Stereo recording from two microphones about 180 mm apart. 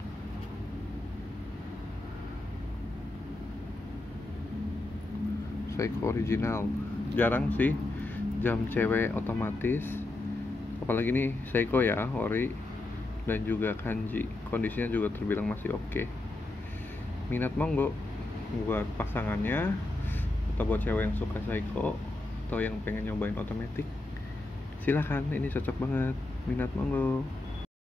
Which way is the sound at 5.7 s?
15° left (ahead or behind).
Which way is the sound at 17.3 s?
10° left (ahead or behind).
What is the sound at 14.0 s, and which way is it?
Speech, 10° left (ahead or behind).